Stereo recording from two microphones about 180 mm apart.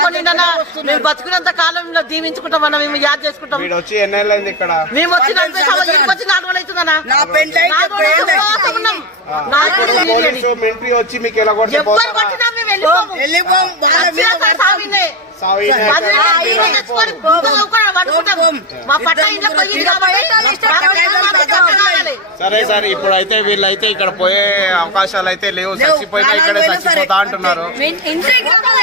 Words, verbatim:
మేము బతుకున్నంత కాలం దీవించుకుంటాం అన్న, మేము యాద్ చేసుకుంటాం. వచ్చి ఎన్నేళ్ళైంది ఇక్కడ? మేము వచ్చి నలభై సంవత్సరాలు వచ్చి నాలుగు రోజులు అవుతుందన్నా. వచ్చి మీకు ఎలా కొట్టినా మేము వెళ్ళిపోము. సరే సరే, ఇప్పుడు అయితే వీళ్ళైతే ఇక్కడ పోయే అవకాశాలు అయితే లేవు, చచ్చిపోయినా ఇక్కడే చచ్చిపోతా అంటున్నారు.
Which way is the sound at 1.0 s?
5° left (ahead or behind).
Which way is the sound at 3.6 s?
45° left (ahead or behind).